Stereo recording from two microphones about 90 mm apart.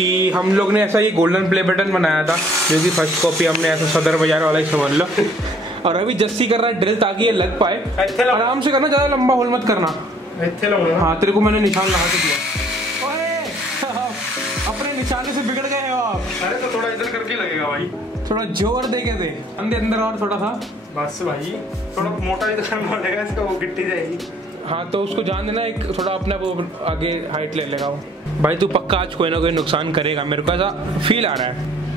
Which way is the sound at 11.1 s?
30° right (ahead or behind).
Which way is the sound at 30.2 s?
70° right (ahead or behind).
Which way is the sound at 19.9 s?
25° right (ahead or behind).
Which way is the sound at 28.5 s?
85° right.